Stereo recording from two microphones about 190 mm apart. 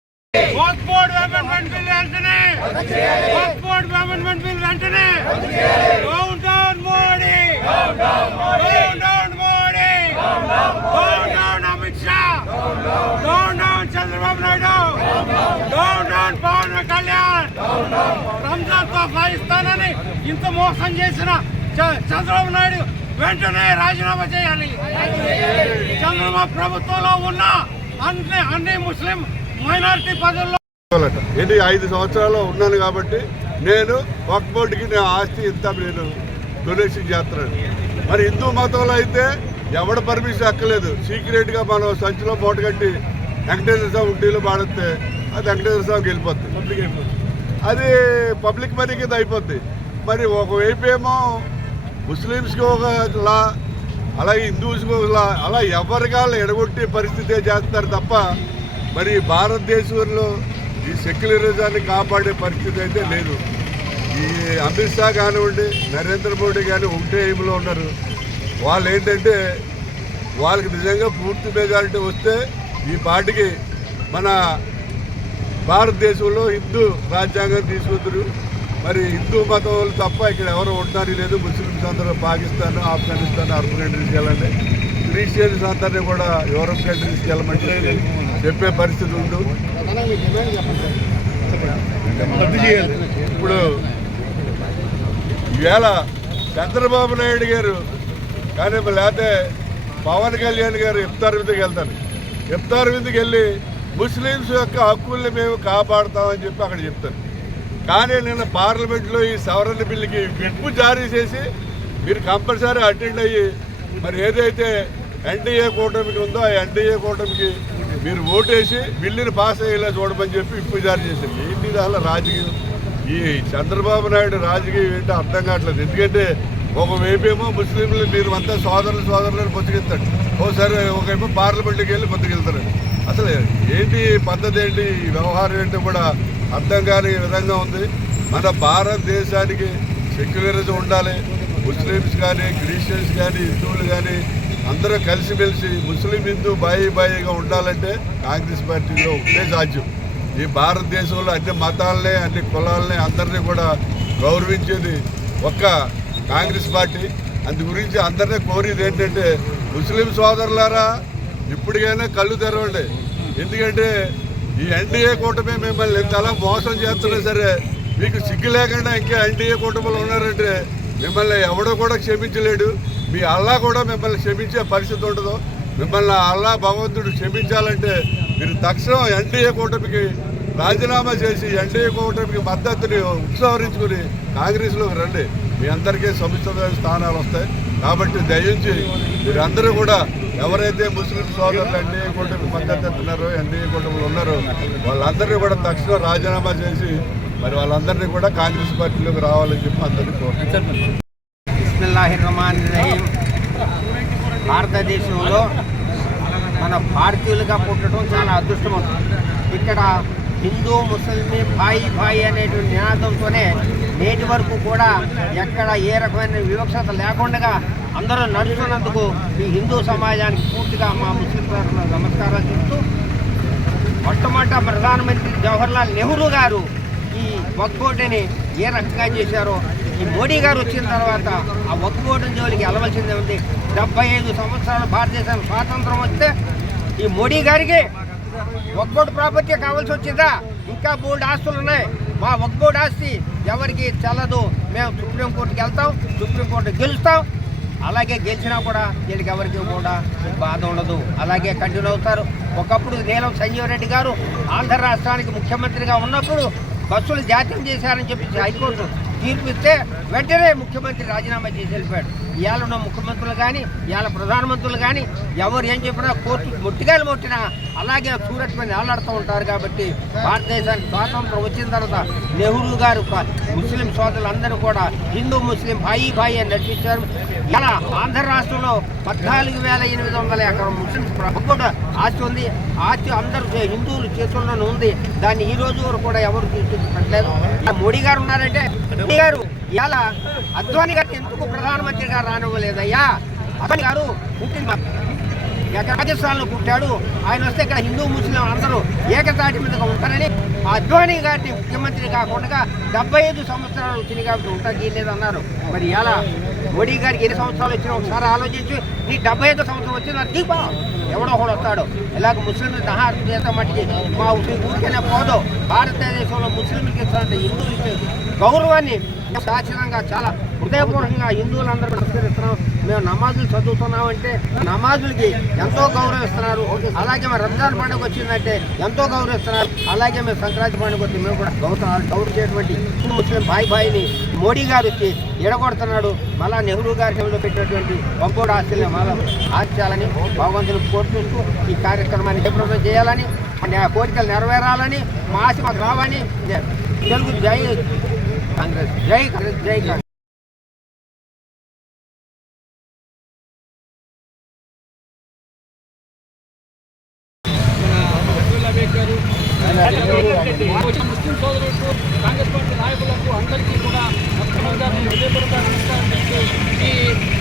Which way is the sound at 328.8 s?
Centre (ahead or behind).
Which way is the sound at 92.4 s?
60° right (ahead or behind).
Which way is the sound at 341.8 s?
Centre (ahead or behind).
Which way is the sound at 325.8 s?
5° right (ahead or behind).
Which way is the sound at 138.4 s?
Centre (ahead or behind).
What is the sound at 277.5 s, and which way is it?
Speech, centre (ahead or behind).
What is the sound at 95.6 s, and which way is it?
Speech, centre (ahead or behind).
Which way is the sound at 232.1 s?
Centre (ahead or behind).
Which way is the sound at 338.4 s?
5° right (ahead or behind).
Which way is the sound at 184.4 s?
Centre (ahead or behind).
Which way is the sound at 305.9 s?
10° right (ahead or behind).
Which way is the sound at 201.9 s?
5° right (ahead or behind).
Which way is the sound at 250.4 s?
Centre (ahead or behind).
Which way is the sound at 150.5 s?
Centre (ahead or behind).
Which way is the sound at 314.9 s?
Centre (ahead or behind).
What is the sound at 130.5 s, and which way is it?
Speech, centre (ahead or behind).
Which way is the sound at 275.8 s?
Centre (ahead or behind).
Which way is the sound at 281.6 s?
Centre (ahead or behind).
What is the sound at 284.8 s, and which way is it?
Speech, 5° right (ahead or behind).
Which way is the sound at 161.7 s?
Centre (ahead or behind).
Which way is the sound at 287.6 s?
Centre (ahead or behind).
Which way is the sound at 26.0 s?
25° right (ahead or behind).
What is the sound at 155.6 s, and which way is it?
Speech, centre (ahead or behind).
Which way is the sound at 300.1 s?
Centre (ahead or behind).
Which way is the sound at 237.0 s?
Centre (ahead or behind).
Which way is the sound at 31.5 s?
5° left (ahead or behind).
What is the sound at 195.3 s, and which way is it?
Speech, centre (ahead or behind).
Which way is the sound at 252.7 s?
Centre (ahead or behind).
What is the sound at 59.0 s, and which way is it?
Speech, 20° right (ahead or behind).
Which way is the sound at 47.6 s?
5° left (ahead or behind).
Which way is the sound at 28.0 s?
Centre (ahead or behind).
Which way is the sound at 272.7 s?
Centre (ahead or behind).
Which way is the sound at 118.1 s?
Centre (ahead or behind).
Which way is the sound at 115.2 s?
Centre (ahead or behind).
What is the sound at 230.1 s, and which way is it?
Speech, centre (ahead or behind).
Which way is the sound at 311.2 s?
Centre (ahead or behind).